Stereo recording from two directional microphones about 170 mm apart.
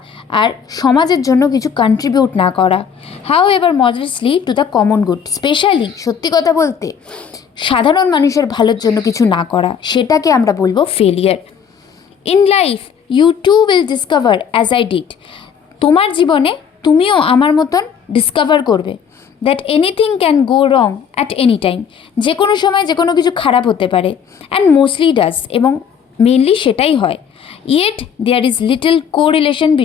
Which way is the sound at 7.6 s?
30° left (ahead or behind).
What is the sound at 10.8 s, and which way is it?
A woman's voice, 35° left (ahead or behind).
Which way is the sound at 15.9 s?
30° left (ahead or behind).